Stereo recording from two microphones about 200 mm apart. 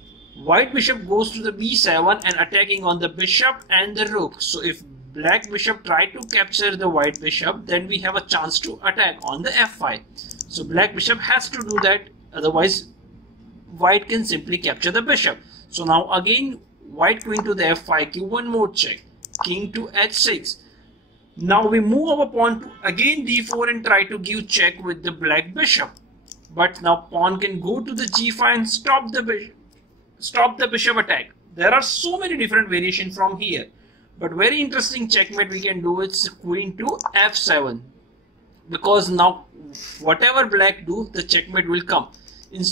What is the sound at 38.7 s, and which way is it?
Speech, 15° right (ahead or behind).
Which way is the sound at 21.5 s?
10° right (ahead or behind).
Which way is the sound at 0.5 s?
15° right (ahead or behind).